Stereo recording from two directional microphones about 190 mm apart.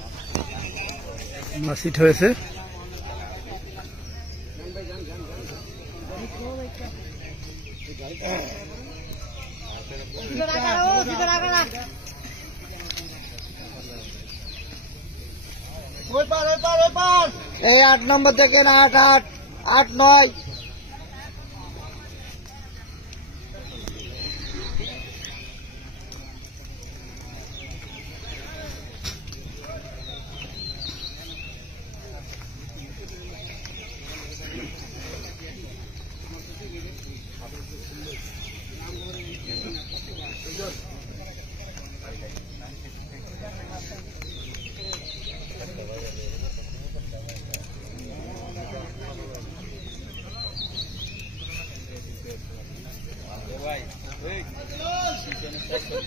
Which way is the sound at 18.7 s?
30° left (ahead or behind).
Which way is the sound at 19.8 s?
25° left (ahead or behind).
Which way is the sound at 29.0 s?
Centre (ahead or behind).